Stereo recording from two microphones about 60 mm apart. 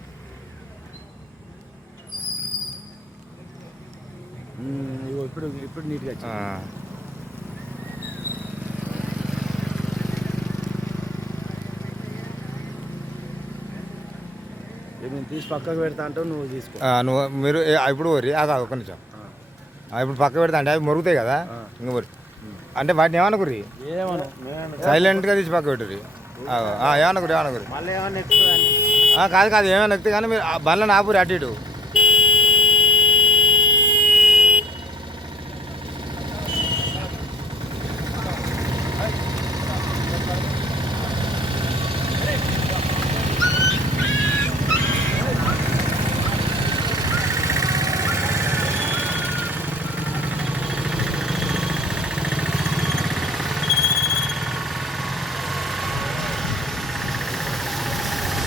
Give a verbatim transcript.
ఇప్పుడు ఇప్పుడు నీట్గా నేను తీసి పక్కకు పెడతా అంటావు, నువ్వు తీసుకో. నువ్వు మీరు ఇప్పుడు వరి కాదు ఒక నిమిషం, ఇప్పుడు పక్క పెడతా అంటే అవి మొరుగుతాయి కదా ఇంకా వరి అంటే వాటిని ఏమనుకుర్రి సైలెంట్గా తీసి పక్క పెట్టుర్రి. ఏమనుకురి ఏమనుకురి కాదు కాదు ఏమైనా ఎక్కితే కానీ మీరు బండ్లను ఆపురి అటు ఇటు.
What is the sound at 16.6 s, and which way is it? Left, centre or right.
Speech, centre.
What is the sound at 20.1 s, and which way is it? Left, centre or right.
Speech, centre.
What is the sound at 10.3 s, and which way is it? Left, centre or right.
Bicycle, centre.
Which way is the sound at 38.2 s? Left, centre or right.
Right.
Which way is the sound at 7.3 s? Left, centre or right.
Right.